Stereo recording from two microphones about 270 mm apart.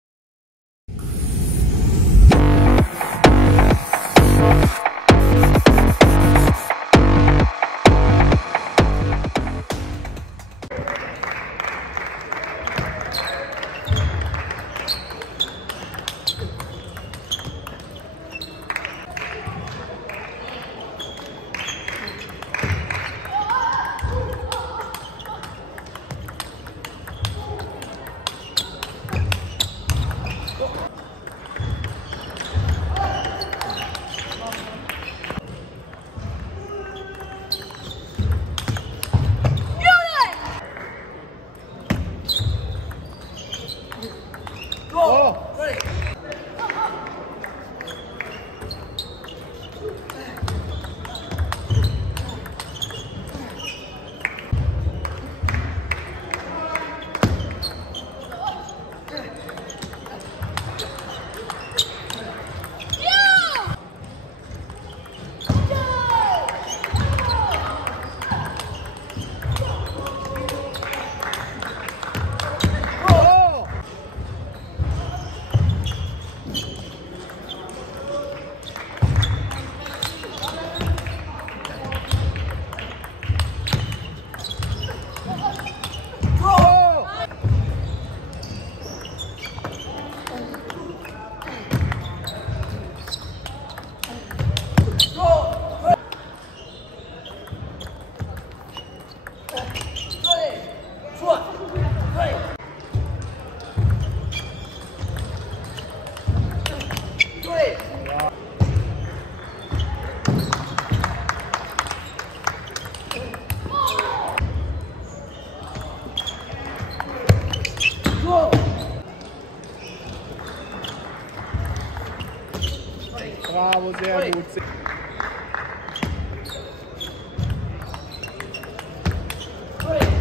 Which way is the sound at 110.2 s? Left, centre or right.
Centre.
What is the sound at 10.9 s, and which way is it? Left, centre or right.
Applause, right.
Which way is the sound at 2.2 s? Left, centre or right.
Centre.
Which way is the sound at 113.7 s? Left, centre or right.
Centre.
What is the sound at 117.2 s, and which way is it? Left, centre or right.
Basketball bounce, centre.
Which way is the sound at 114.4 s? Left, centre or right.
Right.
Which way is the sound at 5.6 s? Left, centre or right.
Centre.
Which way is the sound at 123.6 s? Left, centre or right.
Right.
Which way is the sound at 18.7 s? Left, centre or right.
Right.